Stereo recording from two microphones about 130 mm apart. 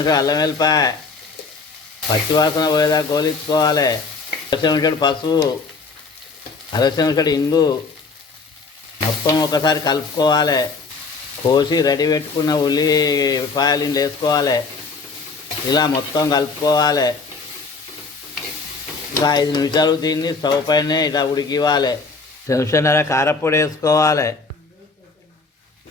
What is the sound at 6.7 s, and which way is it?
Speech, 30° left (ahead or behind).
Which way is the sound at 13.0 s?
30° left (ahead or behind).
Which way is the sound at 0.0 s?
30° left (ahead or behind).